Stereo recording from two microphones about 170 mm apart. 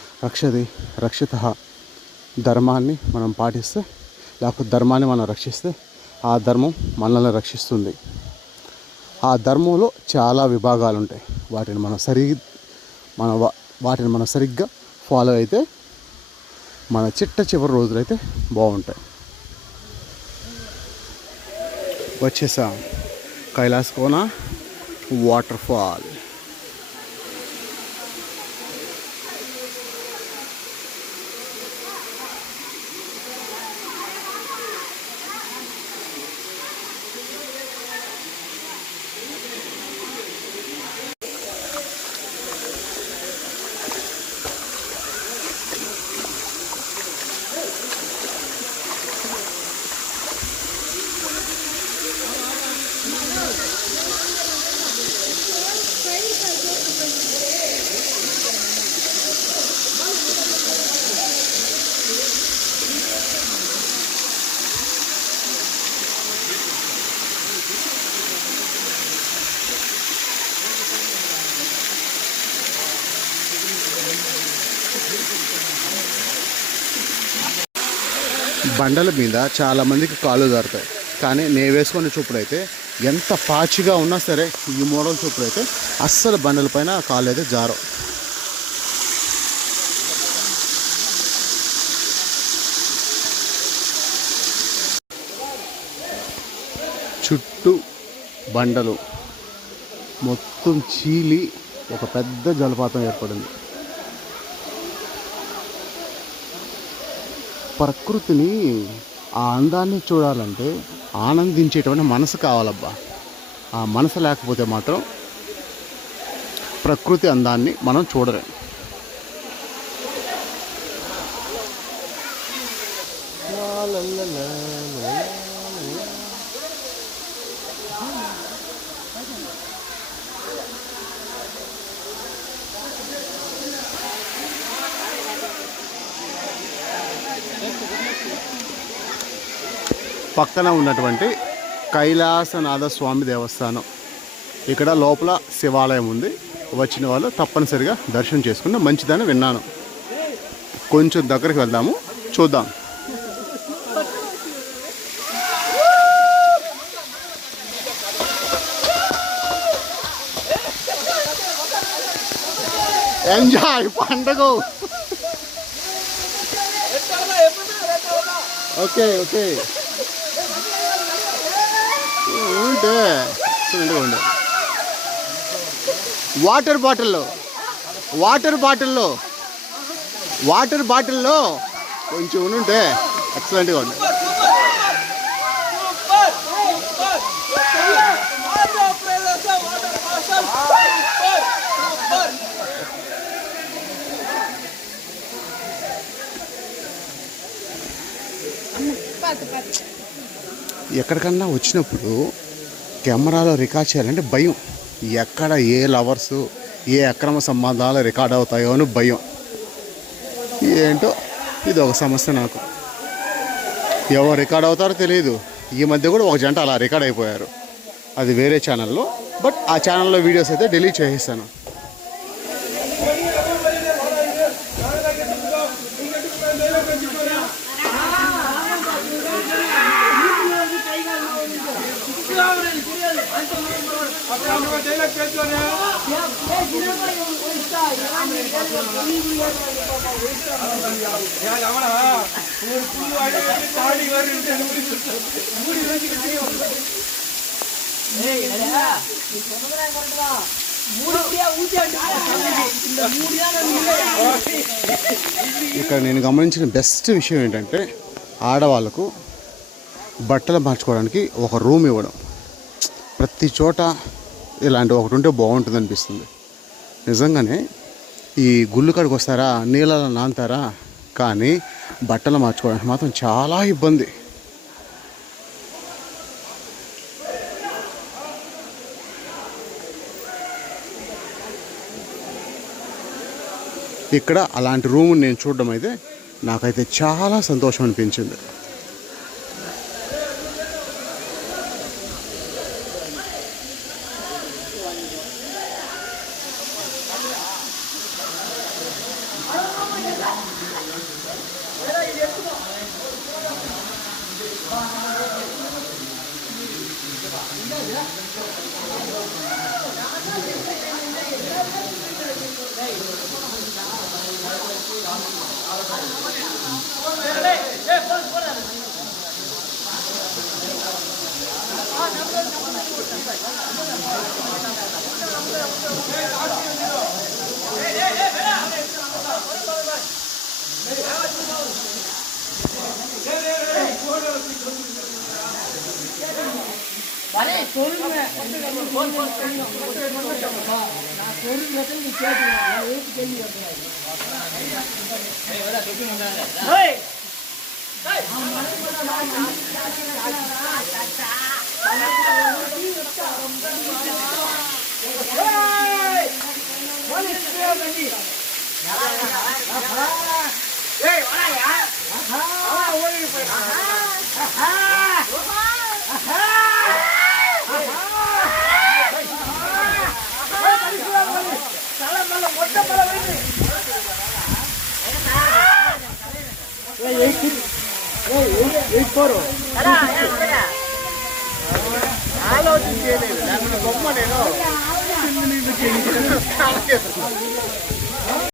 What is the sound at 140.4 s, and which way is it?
Speech, 25° left (ahead or behind).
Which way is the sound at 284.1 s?
10° left (ahead or behind).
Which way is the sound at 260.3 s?
5° left (ahead or behind).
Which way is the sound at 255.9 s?
10° left (ahead or behind).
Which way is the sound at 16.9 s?
Centre (ahead or behind).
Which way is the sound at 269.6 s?
15° left (ahead or behind).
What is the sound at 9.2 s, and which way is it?
Speech, 15° left (ahead or behind).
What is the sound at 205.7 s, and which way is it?
Speech, 10° left (ahead or behind).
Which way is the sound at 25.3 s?
20° left (ahead or behind).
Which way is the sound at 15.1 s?
Centre (ahead or behind).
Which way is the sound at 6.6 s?
5° left (ahead or behind).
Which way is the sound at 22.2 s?
10° left (ahead or behind).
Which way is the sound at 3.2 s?
Centre (ahead or behind).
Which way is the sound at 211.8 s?
30° left (ahead or behind).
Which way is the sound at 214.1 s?
Centre (ahead or behind).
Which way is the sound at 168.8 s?
Centre (ahead or behind).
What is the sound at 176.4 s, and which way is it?
Speech, centre (ahead or behind).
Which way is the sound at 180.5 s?
10° right (ahead or behind).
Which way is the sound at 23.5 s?
20° left (ahead or behind).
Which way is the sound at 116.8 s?
30° left (ahead or behind).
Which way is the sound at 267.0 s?
10° left (ahead or behind).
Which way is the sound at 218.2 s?
5° left (ahead or behind).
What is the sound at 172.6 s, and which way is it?
Speech, centre (ahead or behind).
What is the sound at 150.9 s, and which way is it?
Speech, 5° left (ahead or behind).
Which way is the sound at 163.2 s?
Centre (ahead or behind).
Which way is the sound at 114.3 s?
20° left (ahead or behind).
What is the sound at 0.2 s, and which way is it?
Speech, centre (ahead or behind).